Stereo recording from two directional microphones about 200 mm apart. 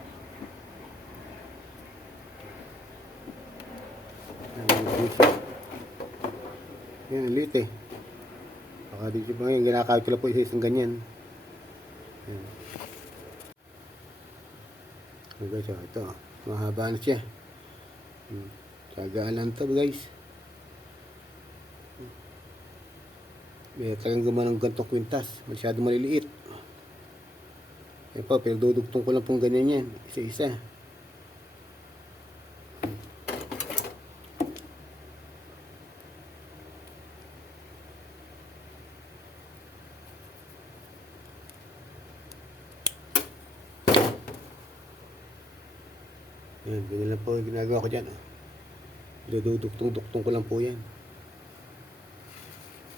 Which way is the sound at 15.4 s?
25° right (ahead or behind).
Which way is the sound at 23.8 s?
30° right (ahead or behind).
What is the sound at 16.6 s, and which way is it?
Speech, 20° right (ahead or behind).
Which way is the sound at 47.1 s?
35° right (ahead or behind).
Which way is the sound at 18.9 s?
25° right (ahead or behind).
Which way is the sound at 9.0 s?
15° right (ahead or behind).